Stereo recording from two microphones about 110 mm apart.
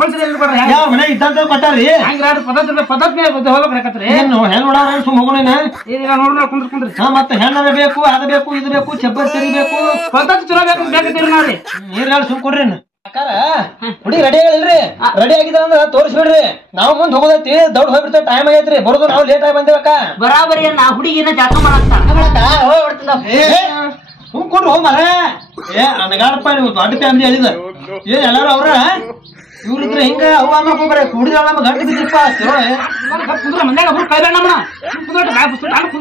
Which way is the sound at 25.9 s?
Centre (ahead or behind).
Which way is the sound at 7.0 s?
Centre (ahead or behind).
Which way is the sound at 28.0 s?
10° left (ahead or behind).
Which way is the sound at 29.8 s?
Centre (ahead or behind).